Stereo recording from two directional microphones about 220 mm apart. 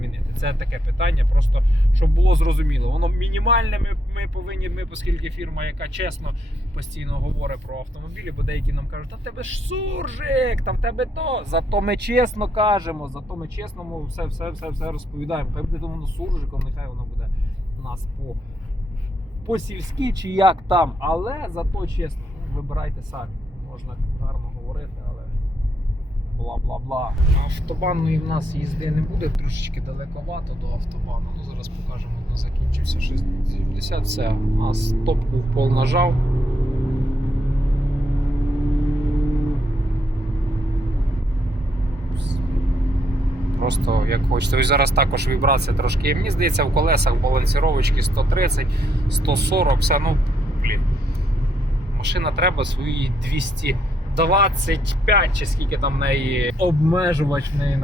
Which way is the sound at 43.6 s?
50° right (ahead or behind).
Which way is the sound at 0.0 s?
55° right (ahead or behind).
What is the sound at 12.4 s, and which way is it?
Speech, 25° right (ahead or behind).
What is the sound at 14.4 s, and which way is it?
Speech, 20° right (ahead or behind).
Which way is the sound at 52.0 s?
50° right (ahead or behind).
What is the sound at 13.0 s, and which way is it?
Speech, 5° right (ahead or behind).